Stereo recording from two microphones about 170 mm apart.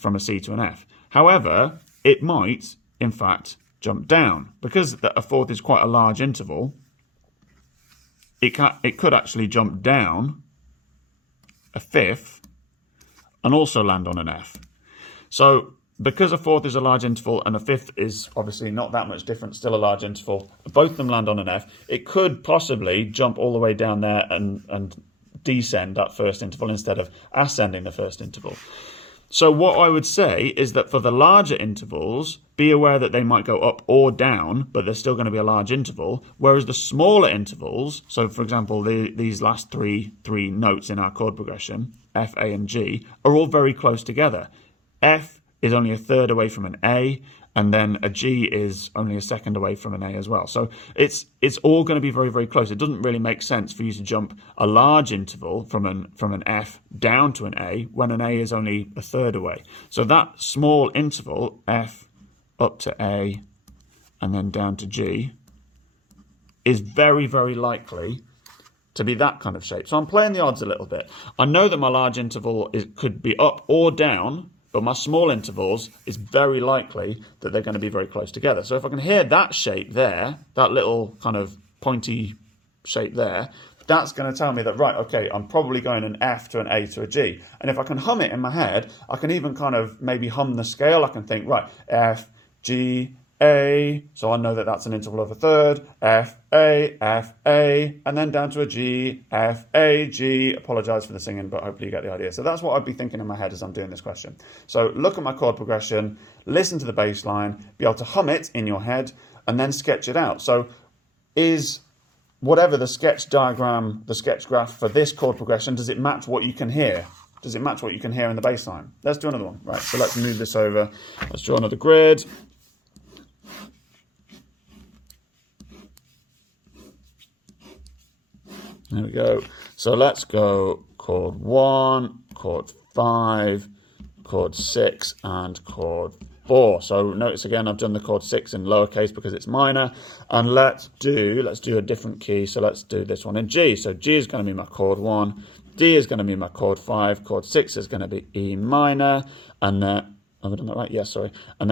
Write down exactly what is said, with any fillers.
from a C to an F. However, it might, in fact, jump down. Because a fourth is quite a large interval, it, can, it could actually jump down a fifth and also land on an F. So because a fourth is a large interval and a fifth is obviously not that much different, still a large interval, both of them land on an F, it could possibly jump all the way down there and, and descend that first interval instead of ascending the first interval. So what I would say is that for the larger intervals, be aware that they might go up or down, but they're still going to be a large interval, whereas the smaller intervals, so for example, the, these last three, three notes in our chord progression, F, A, and G, are all very close together. F is only a third away from an A, and then a G is only a second away from an A as well. So it's it's all going to be very, very close. It doesn't really make sense for you to jump a large interval from an from an F down to an A when an A is only a third away. So that small interval, F up to A and then down to G, is very, very likely to be that kind of shape. So I'm playing the odds a little bit. I know that my large interval is, could be up or down, but my small intervals is very likely that they're going to be very close together. So if I can hear that shape there, that little kind of pointy shape there, that's going to tell me that, right, okay, I'm probably going an F to an A to a G. And if I can hum it in my head, I can even kind of maybe hum the scale. I can think, right, F, G, A, so I know that that's an interval of a third, F, A, F, A, and then down to a G, F, A, G. Apologise for the singing, but hopefully you get the idea. So that's what I'd be thinking in my head as I'm doing this question. So look at my chord progression, listen to the bass line, be able to hum it in your head, and then sketch it out. So is whatever the sketch diagram, the sketch graph for this chord progression, does it match what you can hear? Does it match what you can hear in the bass line? Let's do another one. Right, so let's move this over. Let's draw another grid. There we go. So let's go chord one, chord five, chord six, and chord four. So notice again, I've done the chord six in lowercase because it's minor. And let's do, let's do a different key. So let's do this one in G. So G is going to be my chord one, D is going to be my chord five, chord six is going to be E minor, and then, have I done that right? Yes, sorry. And then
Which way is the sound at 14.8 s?
40° left (ahead or behind).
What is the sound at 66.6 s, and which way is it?
Speech, 40° left (ahead or behind).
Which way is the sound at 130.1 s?
30° left (ahead or behind).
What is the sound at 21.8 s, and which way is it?
Speech, 30° left (ahead or behind).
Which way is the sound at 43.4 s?
40° left (ahead or behind).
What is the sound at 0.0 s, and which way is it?
Speech, 40° left (ahead or behind).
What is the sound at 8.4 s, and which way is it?
Speech, 45° left (ahead or behind).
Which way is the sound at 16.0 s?
40° left (ahead or behind).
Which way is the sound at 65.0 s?
45° left (ahead or behind).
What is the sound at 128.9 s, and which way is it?
Speech, 30° left (ahead or behind).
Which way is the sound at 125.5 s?
10° left (ahead or behind).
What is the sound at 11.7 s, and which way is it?
Speech, 45° left (ahead or behind).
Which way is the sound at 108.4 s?
15° left (ahead or behind).